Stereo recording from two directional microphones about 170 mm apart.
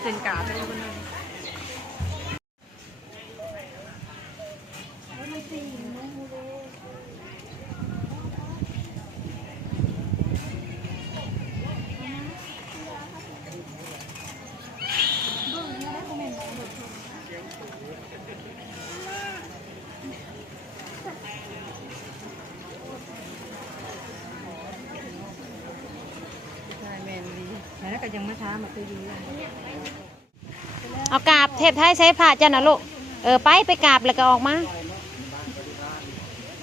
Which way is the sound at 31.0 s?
Centre (ahead or behind).